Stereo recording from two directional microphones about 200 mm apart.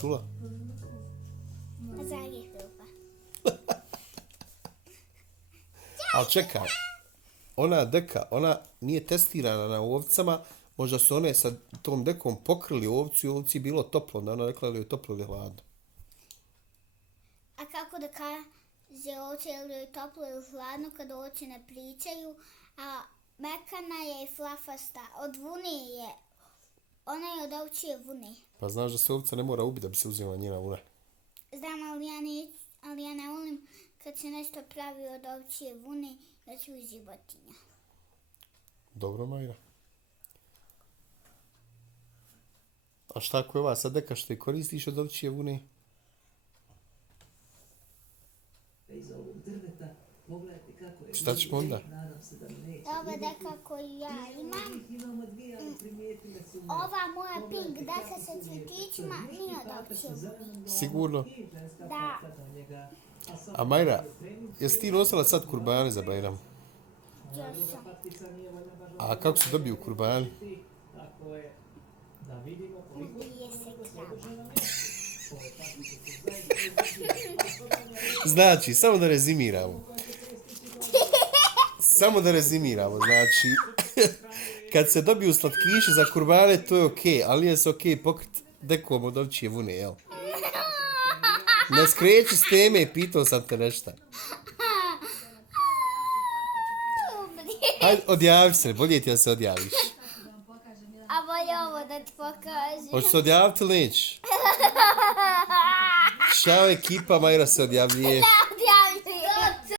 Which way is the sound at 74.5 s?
50° right (ahead or behind).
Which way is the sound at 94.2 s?
Centre (ahead or behind).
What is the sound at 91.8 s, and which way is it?
Speech, 55° right (ahead or behind).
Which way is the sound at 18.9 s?
Centre (ahead or behind).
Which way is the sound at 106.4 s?
50° right (ahead or behind).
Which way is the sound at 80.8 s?
15° left (ahead or behind).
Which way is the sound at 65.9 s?
50° right (ahead or behind).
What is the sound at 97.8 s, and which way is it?
Speech, 55° right (ahead or behind).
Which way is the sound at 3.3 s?
55° right (ahead or behind).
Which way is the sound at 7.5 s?
50° right (ahead or behind).